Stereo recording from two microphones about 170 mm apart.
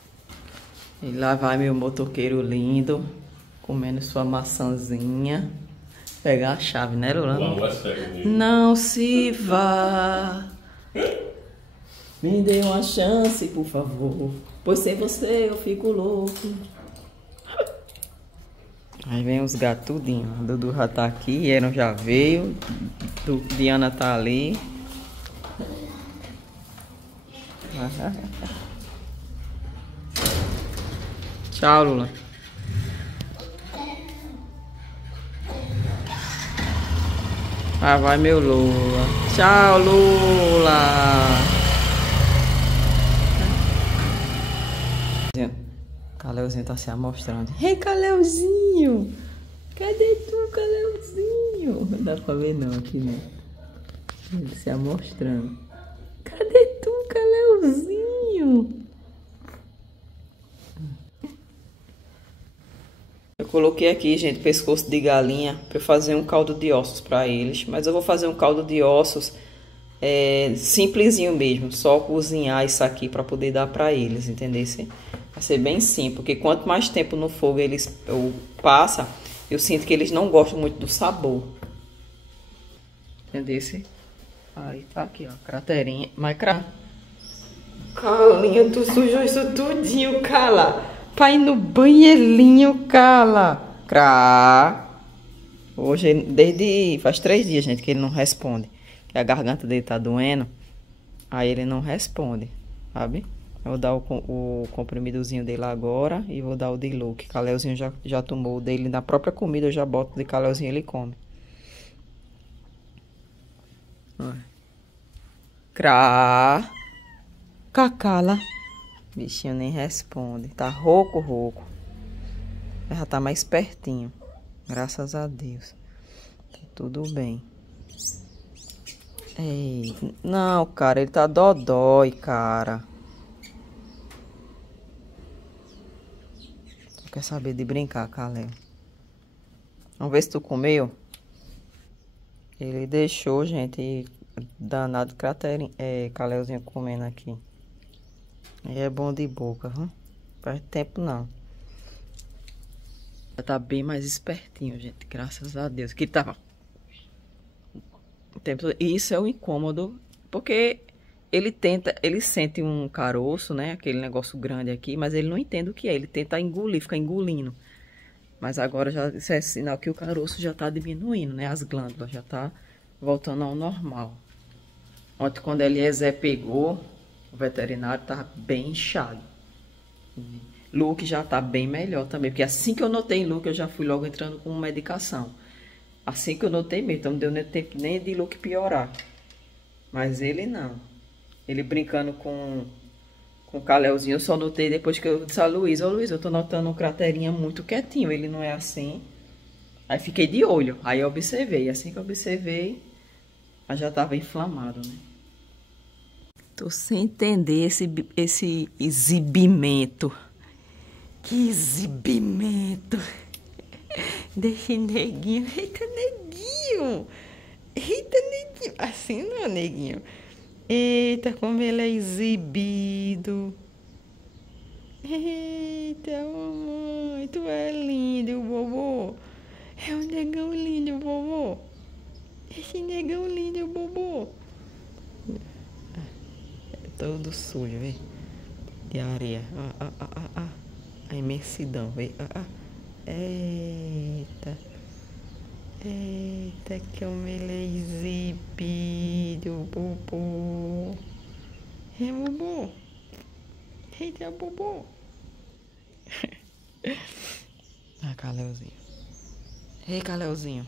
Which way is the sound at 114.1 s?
20° left (ahead or behind).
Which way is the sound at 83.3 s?
5° left (ahead or behind).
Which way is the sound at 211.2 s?
15° left (ahead or behind).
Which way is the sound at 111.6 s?
5° left (ahead or behind).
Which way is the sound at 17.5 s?
35° right (ahead or behind).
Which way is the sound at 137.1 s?
Centre (ahead or behind).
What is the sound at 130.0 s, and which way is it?
Speech, centre (ahead or behind).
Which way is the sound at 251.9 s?
5° left (ahead or behind).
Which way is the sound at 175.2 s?
5° left (ahead or behind).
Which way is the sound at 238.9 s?
5° left (ahead or behind).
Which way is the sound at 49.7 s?
30° right (ahead or behind).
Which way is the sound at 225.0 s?
5° left (ahead or behind).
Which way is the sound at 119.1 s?
Centre (ahead or behind).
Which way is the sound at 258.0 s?
5° left (ahead or behind).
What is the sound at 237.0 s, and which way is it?
A woman's voice, 5° left (ahead or behind).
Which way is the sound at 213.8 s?
15° left (ahead or behind).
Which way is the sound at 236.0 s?
5° left (ahead or behind).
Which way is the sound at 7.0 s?
10° left (ahead or behind).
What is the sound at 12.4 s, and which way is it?
Speech, 30° right (ahead or behind).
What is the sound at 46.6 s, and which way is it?
Speech, centre (ahead or behind).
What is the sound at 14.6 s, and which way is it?
Speech, 40° right (ahead or behind).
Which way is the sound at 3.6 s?
10° right (ahead or behind).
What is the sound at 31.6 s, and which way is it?
Speech, 5° right (ahead or behind).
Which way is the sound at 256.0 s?
5° left (ahead or behind).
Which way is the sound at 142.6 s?
5° right (ahead or behind).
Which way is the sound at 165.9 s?
5° left (ahead or behind).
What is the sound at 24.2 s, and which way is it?
Speech, 5° left (ahead or behind).